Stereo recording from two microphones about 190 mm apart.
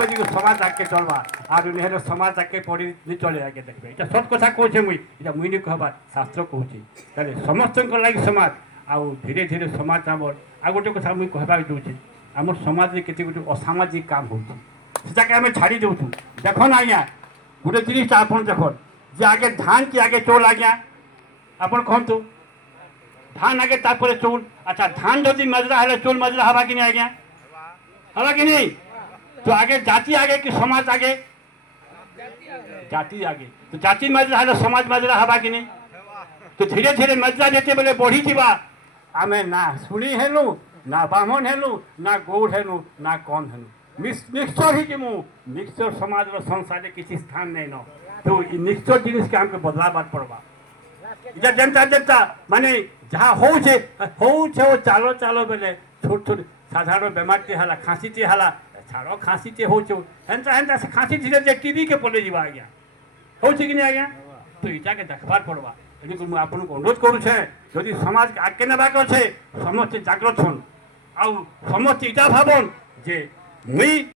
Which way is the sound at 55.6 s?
30° right (ahead or behind).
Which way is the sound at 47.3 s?
20° right (ahead or behind).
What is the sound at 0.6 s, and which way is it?
A man's voice, 20° right (ahead or behind).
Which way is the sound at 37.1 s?
10° right (ahead or behind).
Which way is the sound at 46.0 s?
55° right (ahead or behind).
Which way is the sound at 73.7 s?
65° right (ahead or behind).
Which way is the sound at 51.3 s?
25° right (ahead or behind).